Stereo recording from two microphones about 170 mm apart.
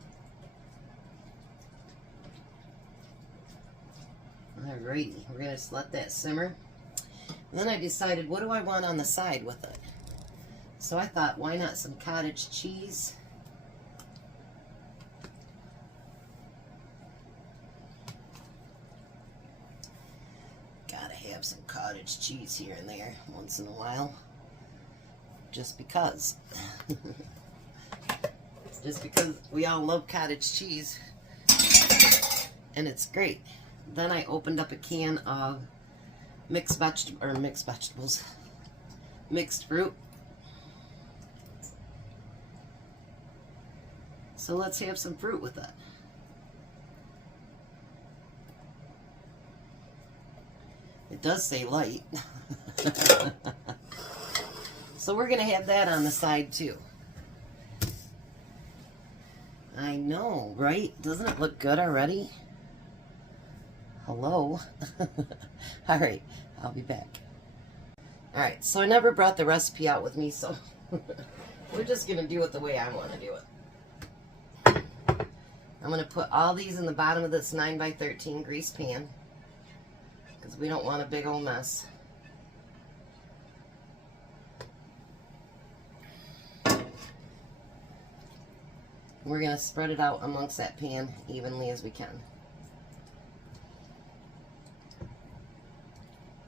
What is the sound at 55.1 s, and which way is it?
Speech, 30° right (ahead or behind).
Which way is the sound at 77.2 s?
30° right (ahead or behind).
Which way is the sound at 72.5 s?
30° right (ahead or behind).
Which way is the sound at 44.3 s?
35° right (ahead or behind).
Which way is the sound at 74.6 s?
15° left (ahead or behind).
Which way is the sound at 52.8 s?
55° left (ahead or behind).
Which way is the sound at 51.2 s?
35° right (ahead or behind).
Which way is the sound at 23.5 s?
40° right (ahead or behind).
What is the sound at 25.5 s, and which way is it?
Speech, 45° right (ahead or behind).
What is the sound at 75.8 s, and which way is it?
Speech, 25° right (ahead or behind).